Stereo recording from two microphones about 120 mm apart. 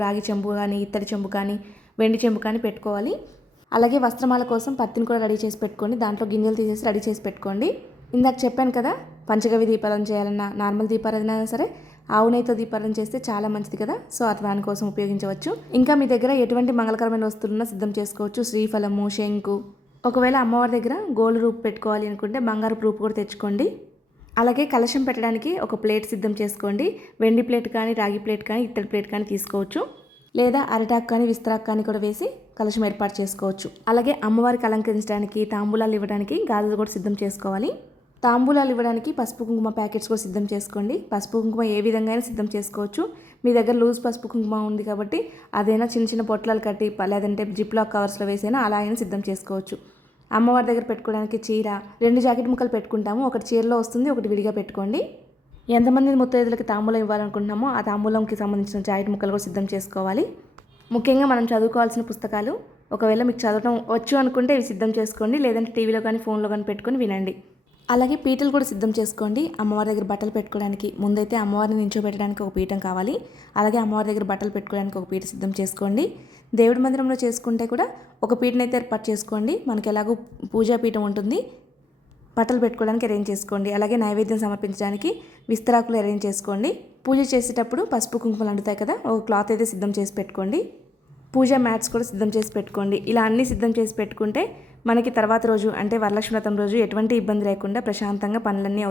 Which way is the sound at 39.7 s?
30° left (ahead or behind).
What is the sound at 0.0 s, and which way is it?
A woman's voice, 20° left (ahead or behind).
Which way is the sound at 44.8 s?
25° left (ahead or behind).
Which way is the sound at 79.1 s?
30° left (ahead or behind).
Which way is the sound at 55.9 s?
25° left (ahead or behind).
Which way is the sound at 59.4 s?
25° left (ahead or behind).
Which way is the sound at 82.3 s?
25° left (ahead or behind).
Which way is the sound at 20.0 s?
25° left (ahead or behind).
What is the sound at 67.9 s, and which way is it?
A woman's voice, 35° left (ahead or behind).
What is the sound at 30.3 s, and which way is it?
A woman's voice, 35° left (ahead or behind).